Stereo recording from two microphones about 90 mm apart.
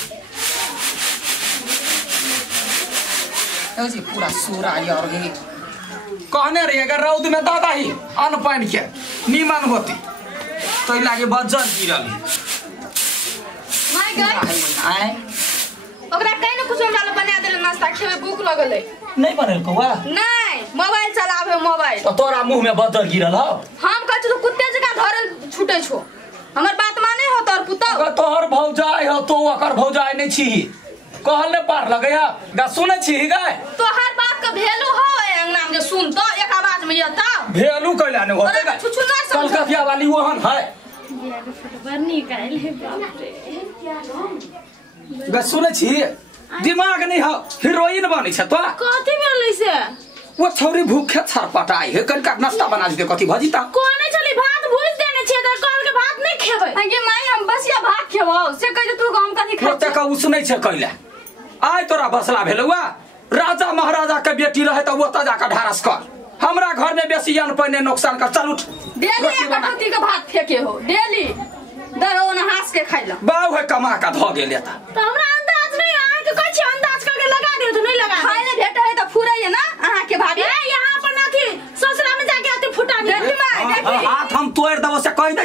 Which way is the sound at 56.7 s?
15° left (ahead or behind).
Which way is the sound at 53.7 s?
15° right (ahead or behind).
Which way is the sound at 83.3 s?
15° left (ahead or behind).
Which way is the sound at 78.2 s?
15° left (ahead or behind).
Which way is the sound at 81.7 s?
5° right (ahead or behind).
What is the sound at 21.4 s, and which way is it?
A man's voice, 5° left (ahead or behind).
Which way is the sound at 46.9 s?
5° left (ahead or behind).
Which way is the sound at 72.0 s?
15° left (ahead or behind).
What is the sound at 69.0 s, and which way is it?
A man's voice, 15° left (ahead or behind).